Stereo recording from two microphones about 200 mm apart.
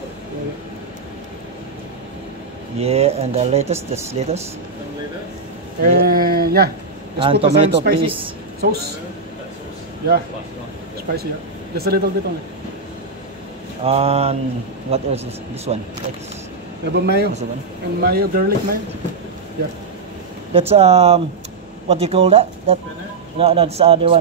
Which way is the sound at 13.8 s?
30° right (ahead or behind).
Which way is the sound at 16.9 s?
55° right (ahead or behind).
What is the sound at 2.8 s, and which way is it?
Speech, 30° right (ahead or behind).